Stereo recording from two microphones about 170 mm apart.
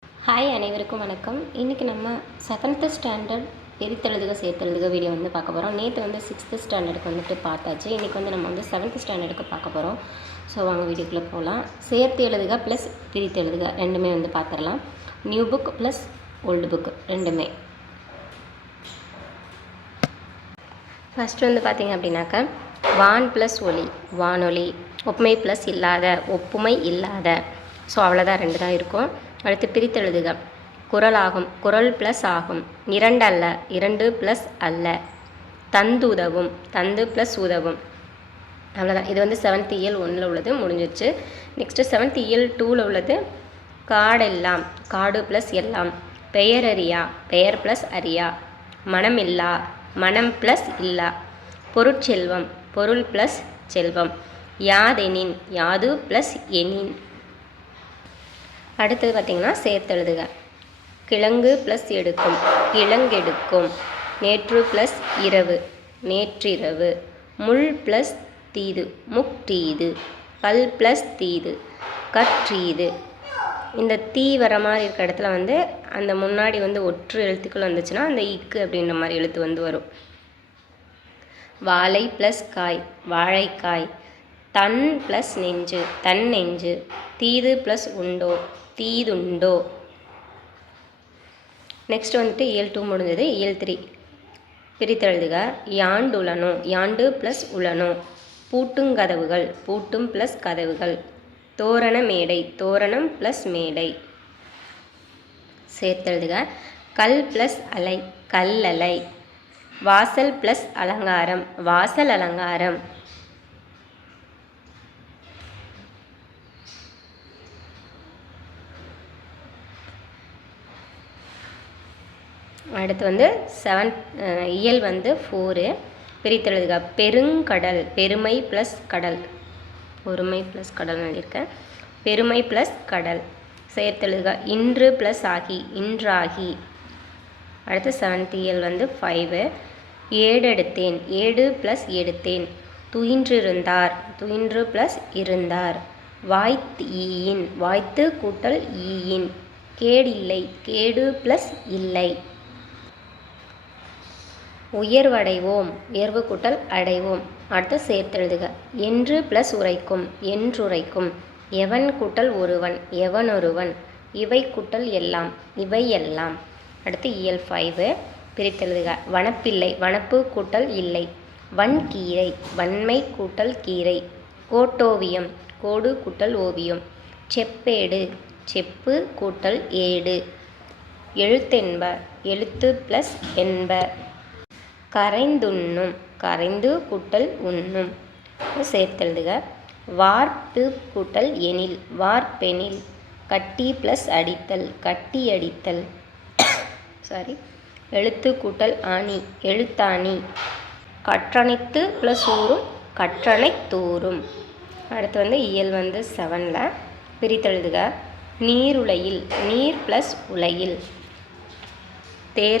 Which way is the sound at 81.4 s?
5° left (ahead or behind).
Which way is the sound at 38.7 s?
Centre (ahead or behind).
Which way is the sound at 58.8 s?
5° left (ahead or behind).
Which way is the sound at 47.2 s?
5° left (ahead or behind).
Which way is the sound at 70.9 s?
Centre (ahead or behind).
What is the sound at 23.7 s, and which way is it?
A woman's voice, centre (ahead or behind).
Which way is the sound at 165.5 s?
5° left (ahead or behind).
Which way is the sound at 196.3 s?
10° left (ahead or behind).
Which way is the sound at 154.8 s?
5° left (ahead or behind).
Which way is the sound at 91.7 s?
5° left (ahead or behind).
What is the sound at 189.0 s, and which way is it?
A woman's voice, 10° left (ahead or behind).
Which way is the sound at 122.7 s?
5° left (ahead or behind).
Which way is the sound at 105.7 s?
5° left (ahead or behind).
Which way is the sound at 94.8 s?
5° left (ahead or behind).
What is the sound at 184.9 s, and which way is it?
A woman's voice, 5° left (ahead or behind).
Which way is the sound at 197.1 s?
10° left (ahead or behind).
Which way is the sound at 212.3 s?
5° left (ahead or behind).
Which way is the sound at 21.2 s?
5° left (ahead or behind).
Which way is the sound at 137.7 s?
5° left (ahead or behind).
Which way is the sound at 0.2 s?
35° right (ahead or behind).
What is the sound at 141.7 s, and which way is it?
A woman's voice, 5° left (ahead or behind).